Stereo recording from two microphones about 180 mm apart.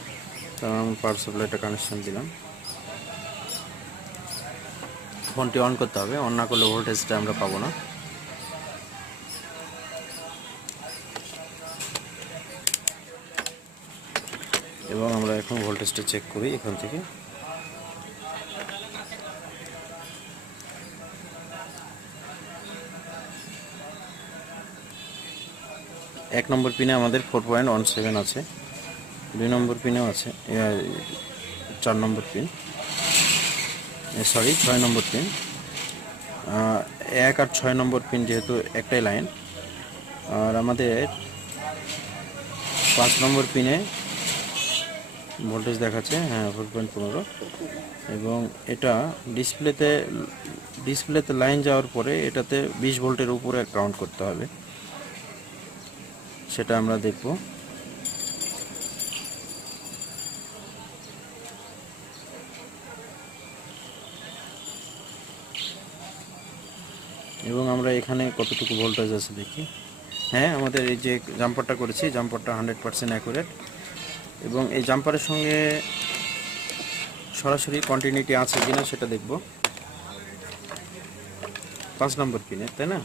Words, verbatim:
তারপর আমি পাওয়ার সাপ্লাইটা কানেকশন দিলাম। ফোনটি অন করতে হবে, অন না করলে ভোল্টেজটা আমরা পাবো না। এবং আমরা এখন ভোল্টেজটা চেক করি এখান থেকে। এক নম্বর পিনে আমাদের ফোর পয়েন্ট ওয়ান সেভেন আছে, দুই নম্বর পিনেও আছে, চার নম্বর পিন সরি ছয় নম্বর পিন, এক আর ছয় নম্বর পিন যেহেতু একটাই লাইন। আর আমাদের পাঁচ নম্বর পিনে ভোল্টেজ দেখাচ্ছে, হ্যাঁ ফোর পয়েন্ট পনেরো। এবং এটা ডিসপ্লেতে ডিসপ্লেতে লাইন যাওয়ার পরে এটাতে বিশ ভোল্টের উপরে কাউন্ট করতে হবে, সেটা আমরা দেখব। এবং আমরা এখানে কতটুকু ভোল্টেজ আছে দেখি। হ্যাঁ, আমাদের এই যে জাম্পারটা করেছি, জাম্পারটা হান্ড্রেড পারসেন্ট অ্যাকুরেট। এবং এই জাম্পারের সঙ্গে সরাসরি কন্টিনিউটি আছে কিনা সেটা দেখব। পাঁচ নম্বর পিনে, তাই না?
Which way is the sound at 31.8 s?
25° left (ahead or behind).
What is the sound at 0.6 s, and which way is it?
Speech, 20° left (ahead or behind).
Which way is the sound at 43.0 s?
20° left (ahead or behind).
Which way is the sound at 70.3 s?
20° left (ahead or behind).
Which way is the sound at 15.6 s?
20° left (ahead or behind).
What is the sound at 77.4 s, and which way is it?
Speech, 20° left (ahead or behind).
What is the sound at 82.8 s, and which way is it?
Speech, 15° left (ahead or behind).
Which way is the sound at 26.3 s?
15° left (ahead or behind).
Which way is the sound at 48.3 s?
25° left (ahead or behind).